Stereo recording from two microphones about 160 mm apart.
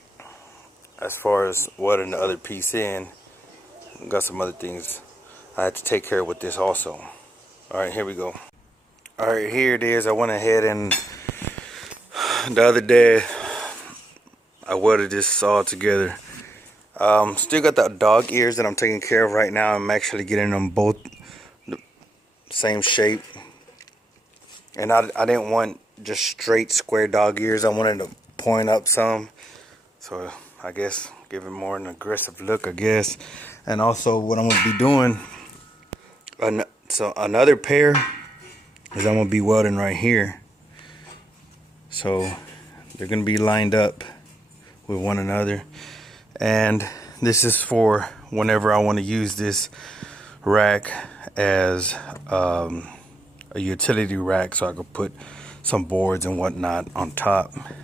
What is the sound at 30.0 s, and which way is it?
Speech, 5° left (ahead or behind).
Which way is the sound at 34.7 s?
35° left (ahead or behind).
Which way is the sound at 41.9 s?
30° left (ahead or behind).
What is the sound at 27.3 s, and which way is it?
Speech, 15° left (ahead or behind).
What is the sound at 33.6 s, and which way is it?
Speech, 25° left (ahead or behind).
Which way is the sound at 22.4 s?
30° left (ahead or behind).